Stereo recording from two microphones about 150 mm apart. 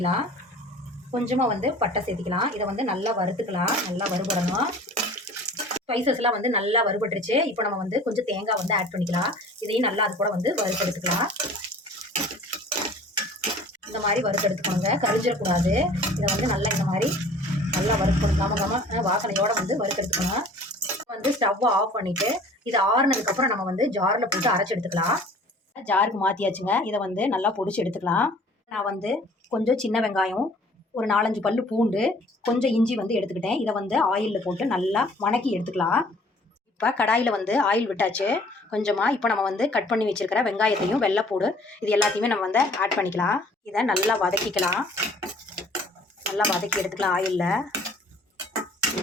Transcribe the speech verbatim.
கொஞ்சமாக வந்து பட்டை சேர்த்திக்கலாம். இதை வந்து நல்லா வறுத்துக்கலாம், நல்லா வறுபடணும். ஸ்பைசஸ்லாம் வந்து நல்லா வறுபட்டுருச்சு. இப்போ நம்ம வந்து கொஞ்சம் தேங்காய் வந்து ஆட் பண்ணிக்கலாம். இதையும் நல்லா அது கூட வந்து வறுத்தெடுத்துக்கலாம். இந்த மாதிரி வறுத்தெடுத்துக்கோங்க, கரிஞ்சிடக்கூடாது. இதை வந்து நல்லா இந்த மாதிரி நல்லா வறுக்கணும், கம கம வாசனையோடு வந்து வறுத்தெடுத்துக்கணும். வந்து ஸ்டவ்வை ஆஃப் பண்ணிவிட்டு இதை ஆறுனதுக்கப்புறம் நம்ம வந்து ஜாரில் போட்டு அரைச்சி எடுத்துக்கலாம். ஜாருக்கு மாற்றியாச்சுங்க. இதை வந்து நல்லா பொடிச்சு எடுத்துக்கலாம். நான் வந்து கொஞ்சம் சின்ன வெங்காயம், ஒரு நாலஞ்சு பல்லு பூண்டு, கொஞ்சம் இஞ்சி வந்து எடுத்துக்கிட்டேன். இதை வந்து ஆயிலில் போட்டு நல்லா வணக்கி எடுத்துக்கலாம். இப்போ கடாயில் வந்து ஆயில் விட்டாச்சு கொஞ்சமாக. இப்போ நம்ம வந்து கட் பண்ணி வச்சுருக்கிற வெங்காயத்தையும் வெள்ளைப்பூடு இது எல்லாத்தையுமே நம்ம வந்து ஆட் பண்ணிக்கலாம். இதை நல்லா வதக்கிக்கலாம், நல்லா வதக்கி எடுத்துக்கலாம் ஆயிலில்.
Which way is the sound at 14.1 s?
45° right (ahead or behind).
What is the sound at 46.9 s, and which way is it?
A woman's voice, centre (ahead or behind).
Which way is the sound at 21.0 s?
35° right (ahead or behind).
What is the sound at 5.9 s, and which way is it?
A woman's voice, 45° right (ahead or behind).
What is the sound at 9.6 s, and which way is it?
Speech, 35° right (ahead or behind).